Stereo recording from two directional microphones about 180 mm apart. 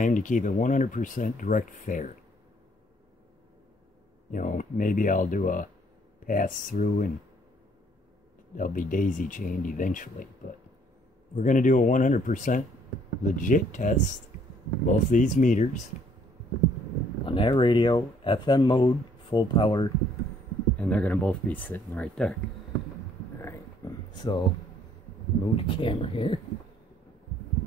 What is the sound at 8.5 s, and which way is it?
Speech, 50° left (ahead or behind).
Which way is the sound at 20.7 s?
5° left (ahead or behind).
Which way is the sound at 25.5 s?
30° left (ahead or behind).